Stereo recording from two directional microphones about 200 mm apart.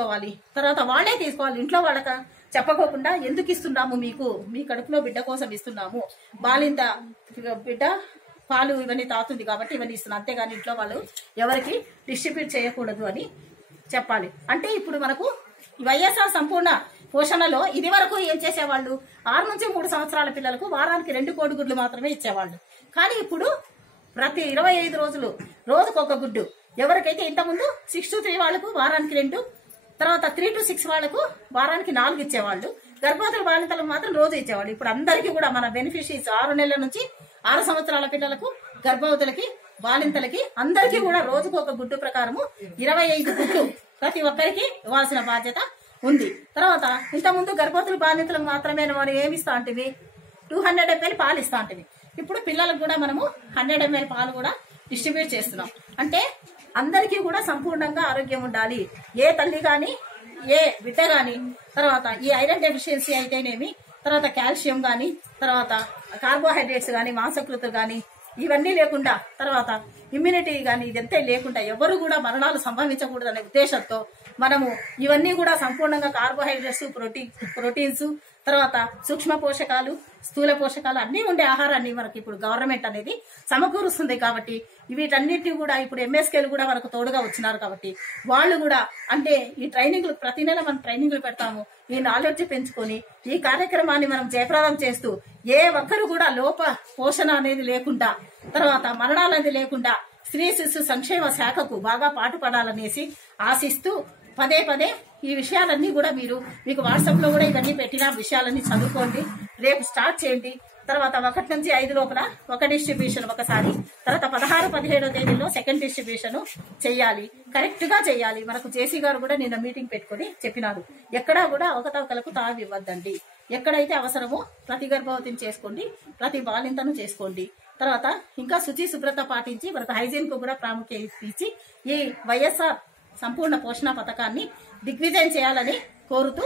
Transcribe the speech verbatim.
తీసుకోవాలి, తర్వాత వాళ్ళే తీసుకోవాలి. ఇంట్లో వాళ్ళక చెప్పకోకుండా ఎందుకు ఇస్తున్నాము మీకు, మీ కడుపులో బిడ్డ కోసం ఇస్తున్నాము, బాలింత బిడ్డ పాలు ఇవన్నీ తాగుతుంది కాబట్టి ఇవన్నీ ఇస్తున్నాం, అంతేగాని ఇంట్లో వాళ్ళు ఎవరికి డిస్ట్రిబ్యూట్ చేయకూడదు అని చెప్పాలి. అంటే ఇప్పుడు మనకు వైఎస్ఆర్ సంపూర్ణ పోషణలో ఇది వరకు ఏం చేసేవాళ్ళు, ఆరు నుంచి మూడు సంవత్సరాల పిల్లలకు వారానికి రెండు కోడిగుడ్లు మాత్రమే ఇచ్చేవాళ్ళు. కానీ ఇప్పుడు ప్రతి ఇరవై ఐదు రోజులు రోజుకు ఒక గుడ్డు. ఎవరికైతే ఇంతకుముందు సిక్స్ టు త్రీ వాళ్లకు వారానికి రెండు, తర్వాత త్రీ టు సిక్స్ వాళ్లకు వారానికి నాలుగు ఇచ్చేవాళ్ళు. గర్భవతుల బాలింతలకు మాత్రం రోజు ఇచ్చేవాళ్ళు. ఇప్పుడు అందరికీ కూడా మన బెనిఫిషరీస్ ఆరు నెలల నుంచి ఆరు సంవత్సరాల పిల్లలకు, గర్భవతులకి, బాలింతలకి అందరికీ కూడా రోజుకు ఒక గుడ్డు ప్రకారము ఇరవై ఐదు గుడ్లు ప్రతి ఒక్కరికి ఇవ్వాల్సిన బాధ్యత ఉంది. తర్వాత ఇంతకుముందు గర్భవతుల బాలింతలకు మాత్రమే మనం ఏమి ఇస్తా అంటివి, టూ హండ్రెడ్ ఎంఎల్ పాలు ఇస్తా అంటివి. ఇప్పుడు పిల్లలకు కూడా మనము హండ్రెడ్ ఎంఎల్ పాలు కూడా డిస్ట్రిబ్యూట్ చేస్తున్నాం. అంటే అందరికీ కూడా సంపూర్ణంగా ఆరోగ్యం ఉండాలి. ఏ తల్లి గాని, ఏ బిడ్డ గాని, తర్వాత ఈ ఐరన్ డెఫిషియన్సీ అయితేనేమి, తర్వాత కాల్షియం గాని, తర్వాత కార్బోహైడ్రేట్స్ గాని, మాంసకృతులు గాని ఇవన్నీ లేకుండా, తర్వాత ఇమ్యూనిటీ గాని ఇదంతా లేకుండా ఎవరు కూడా మరణాలు సంభవించకూడదనే ఉద్దేశంతో మనము ఇవన్నీ కూడా సంపూర్ణంగా కార్బోహైడ్రేట్స్, ప్రోటీన్ ప్రోటీన్స్ తర్వాత సూక్ష్మ పోషకాలు, స్థూల పోషకాలు అన్ని ఉండే ఆహారాన్ని మనకి ఇప్పుడు గవర్నమెంట్ అనేది సమకూరుస్తుంది. కాబట్టి వీటన్నిటిని కూడా ఇప్పుడు ఎంఎస్కేలు కూడా మనకు తోడుగా వచ్చినారు. కాబట్టి వాళ్ళు కూడా అంటే ఈ ట్రైనింగ్లు ప్రతి నెల మనం ట్రైనింగ్లు పెడతాము. ఈ నాలెడ్జ్ పెంచుకొని ఈ కార్యక్రమాన్ని మనం జయప్రదం చేస్తూ ఏ ఒక్కరు కూడా లోప పోషణ అనేది లేకుండా, తర్వాత మరణాలు అనేది లేకుండా స్త్రీ శిశు సంక్షేమ శాఖకు బాగా పాటుపడాలనేసి ఆశిస్తూ పదే పదే ఈ విషయాలన్నీ కూడా మీరు మీకు వాట్సాప్ లో కూడా ఇవన్నీ పెట్టిన విషయాలన్నీ చదువుకోండి. రేపు స్టార్ట్ చేయండి. తర్వాత ఒకటి నుంచి ఐదు లోపల ఒక డిస్ట్రిబ్యూషన్ ఒకసారి, తర్వాత పదహారు పదిహేడో తేదీలో సెకండ్ డిస్ట్రిబ్యూషన్ చెయ్యాలి. కరెక్ట్ గా చెయ్యాలి. మనకు జేసీ గారు కూడా నిన్న మీటింగ్ పెట్టుకుని చెప్పినారు, ఎక్కడా కూడా అవకతవకలకు తావి ఇవ్వద్దండి. ఎక్కడైతే అవసరమో ప్రతి గర్భవతిని చేసుకోండి, ప్రతి బాలింతను చేసుకోండి. తర్వాత ఇంకా శుచి శుభ్రత పాటించి మనకు హైజీన్ కు కూడా ప్రాముఖ్యత ఇచ్చి ఈ వైఎస్ఆర్ సంపూర్ణ పోషణ పథకాన్ని దిగ్విజయం చేయాలని కోరుతూ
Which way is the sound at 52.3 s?
25° right (ahead or behind).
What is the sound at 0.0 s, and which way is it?
A woman's voice, 20° right (ahead or behind).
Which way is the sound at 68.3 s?
10° right (ahead or behind).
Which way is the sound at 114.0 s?
10° right (ahead or behind).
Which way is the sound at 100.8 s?
20° right (ahead or behind).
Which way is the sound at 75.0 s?
20° right (ahead or behind).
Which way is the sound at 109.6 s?
10° right (ahead or behind).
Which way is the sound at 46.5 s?
20° right (ahead or behind).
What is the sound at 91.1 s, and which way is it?
A woman's voice, 20° right (ahead or behind).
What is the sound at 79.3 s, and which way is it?
A woman's voice, 10° right (ahead or behind).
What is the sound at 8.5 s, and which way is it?
A woman's voice, 25° right (ahead or behind).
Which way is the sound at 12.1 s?
Centre (ahead or behind).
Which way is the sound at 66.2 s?
10° right (ahead or behind).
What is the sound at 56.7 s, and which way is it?
A woman's voice, 10° right (ahead or behind).